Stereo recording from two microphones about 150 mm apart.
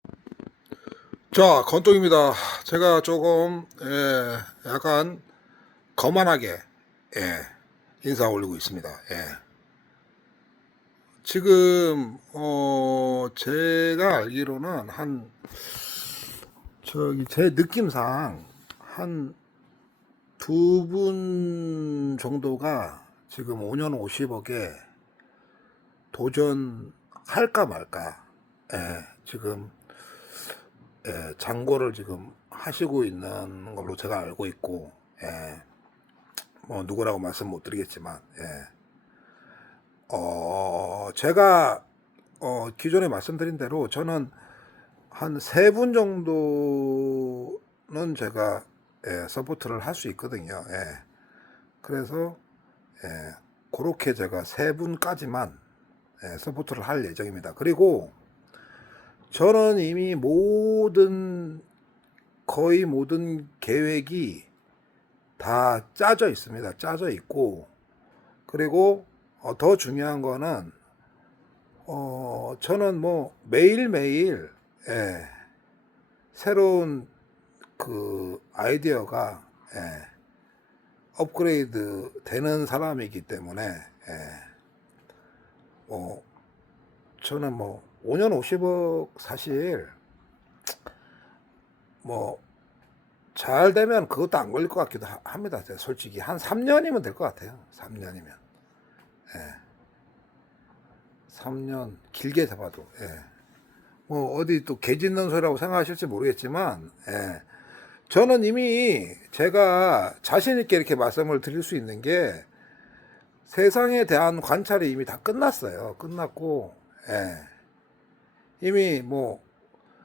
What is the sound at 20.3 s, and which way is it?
Speech, 25° left (ahead or behind).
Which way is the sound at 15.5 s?
10° left (ahead or behind).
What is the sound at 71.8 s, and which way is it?
A man's voice, 20° left (ahead or behind).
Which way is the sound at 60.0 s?
15° left (ahead or behind).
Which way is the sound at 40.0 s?
20° left (ahead or behind).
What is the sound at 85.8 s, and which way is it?
Speech, 20° left (ahead or behind).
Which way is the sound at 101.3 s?
15° left (ahead or behind).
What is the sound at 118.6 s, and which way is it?
Speech, 20° left (ahead or behind).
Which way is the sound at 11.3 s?
Centre (ahead or behind).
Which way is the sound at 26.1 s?
20° left (ahead or behind).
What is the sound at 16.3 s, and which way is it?
Speech, 20° left (ahead or behind).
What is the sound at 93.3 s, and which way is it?
Speech, 20° left (ahead or behind).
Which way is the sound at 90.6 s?
20° left (ahead or behind).